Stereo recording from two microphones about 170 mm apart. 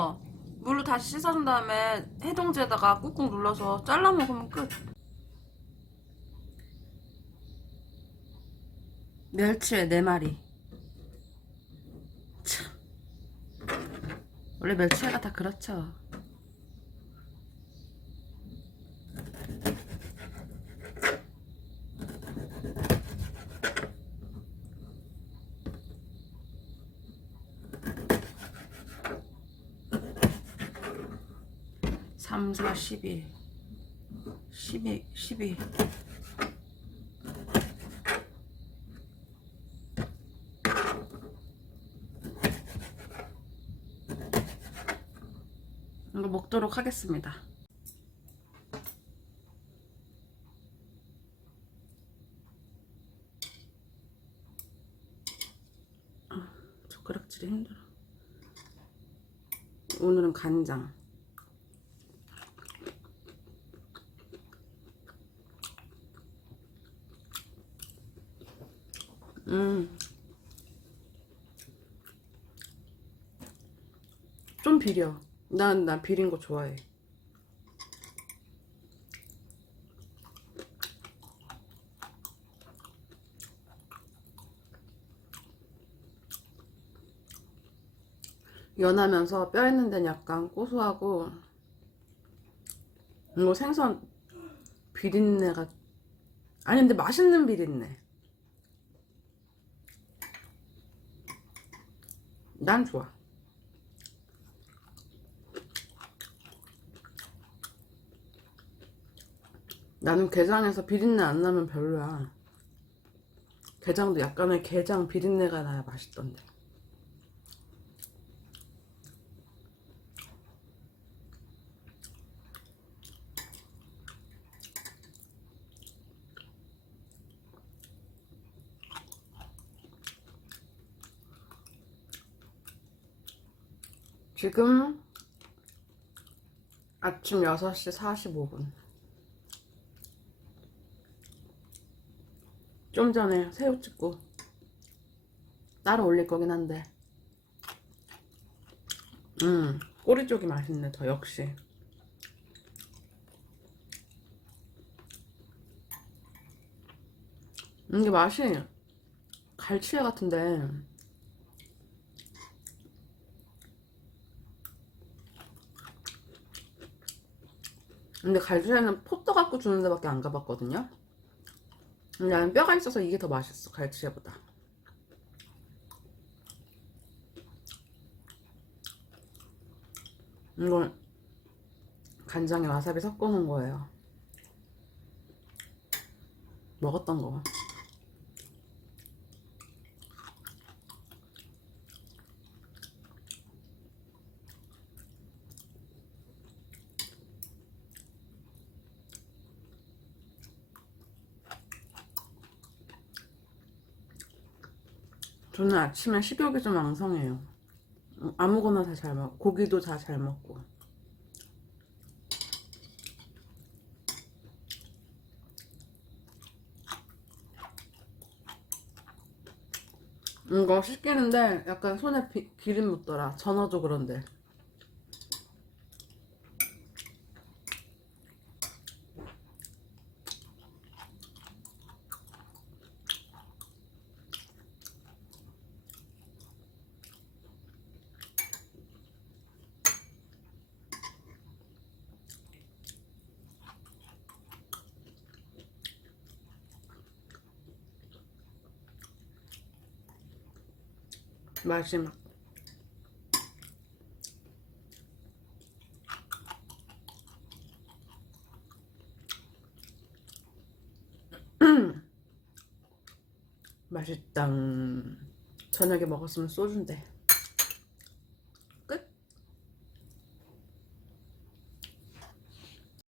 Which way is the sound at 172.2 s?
20° left (ahead or behind).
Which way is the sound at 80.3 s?
15° left (ahead or behind).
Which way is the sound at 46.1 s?
Centre (ahead or behind).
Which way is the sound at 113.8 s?
20° left (ahead or behind).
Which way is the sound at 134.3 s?
20° left (ahead or behind).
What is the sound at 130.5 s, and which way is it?
Biting, 20° left (ahead or behind).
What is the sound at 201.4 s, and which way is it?
Chewing, 20° left (ahead or behind).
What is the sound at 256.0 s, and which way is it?
Chewing, 20° left (ahead or behind).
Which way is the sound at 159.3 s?
25° left (ahead or behind).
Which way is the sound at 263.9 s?
25° left (ahead or behind).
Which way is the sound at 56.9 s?
20° left (ahead or behind).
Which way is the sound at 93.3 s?
20° left (ahead or behind).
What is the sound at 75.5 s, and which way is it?
Speech, 25° left (ahead or behind).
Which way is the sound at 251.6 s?
25° left (ahead or behind).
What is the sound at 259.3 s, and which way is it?
Chewing, 20° left (ahead or behind).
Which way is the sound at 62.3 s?
20° left (ahead or behind).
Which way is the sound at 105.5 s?
20° left (ahead or behind).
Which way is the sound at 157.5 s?
20° left (ahead or behind).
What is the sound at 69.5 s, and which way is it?
Speech, 35° left (ahead or behind).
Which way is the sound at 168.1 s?
20° left (ahead or behind).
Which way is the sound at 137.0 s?
20° left (ahead or behind).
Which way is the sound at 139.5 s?
20° left (ahead or behind).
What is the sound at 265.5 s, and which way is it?
Speech, 20° left (ahead or behind).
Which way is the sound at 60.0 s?
20° left (ahead or behind).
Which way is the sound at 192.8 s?
20° left (ahead or behind).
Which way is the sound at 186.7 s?
20° left (ahead or behind).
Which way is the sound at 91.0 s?
20° left (ahead or behind).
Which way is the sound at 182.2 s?
20° left (ahead or behind).